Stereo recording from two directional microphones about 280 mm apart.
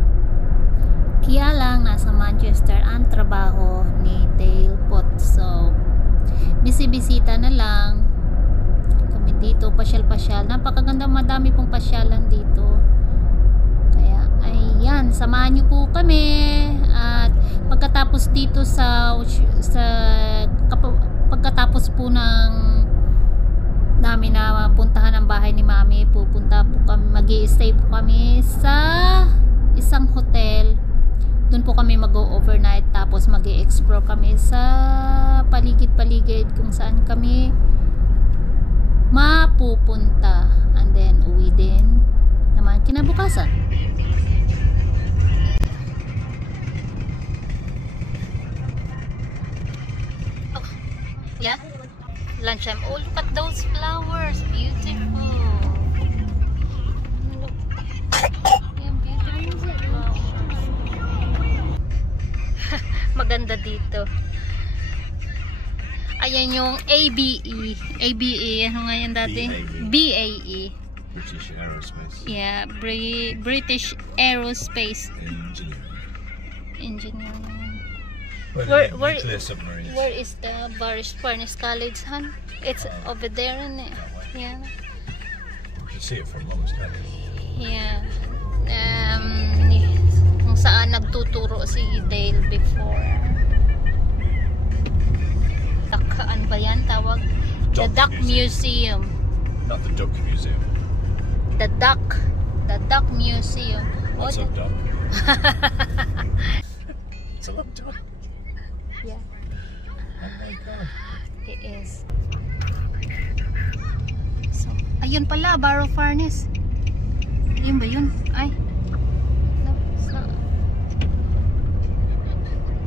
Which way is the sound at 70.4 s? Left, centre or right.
Left.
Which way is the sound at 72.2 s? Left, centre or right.
Left.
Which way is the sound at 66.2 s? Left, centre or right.
Centre.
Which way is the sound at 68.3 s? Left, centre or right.
Centre.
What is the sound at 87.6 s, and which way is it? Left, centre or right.
Speech, centre.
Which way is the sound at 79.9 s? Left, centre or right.
Right.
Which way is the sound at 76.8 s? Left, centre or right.
Centre.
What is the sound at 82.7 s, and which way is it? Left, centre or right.
Speech, centre.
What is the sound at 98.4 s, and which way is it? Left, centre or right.
Speech, centre.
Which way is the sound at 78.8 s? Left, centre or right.
Centre.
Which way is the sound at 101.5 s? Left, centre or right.
Centre.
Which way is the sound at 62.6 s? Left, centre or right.
Centre.